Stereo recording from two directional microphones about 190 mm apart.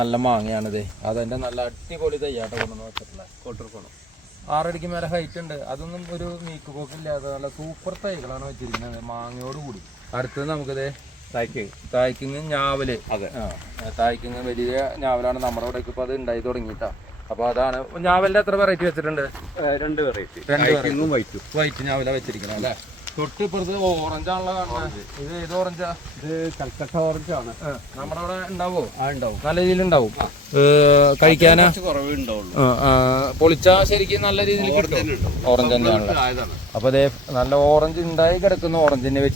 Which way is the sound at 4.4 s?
15° right (ahead or behind).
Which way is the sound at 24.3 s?
25° right (ahead or behind).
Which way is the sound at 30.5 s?
40° left (ahead or behind).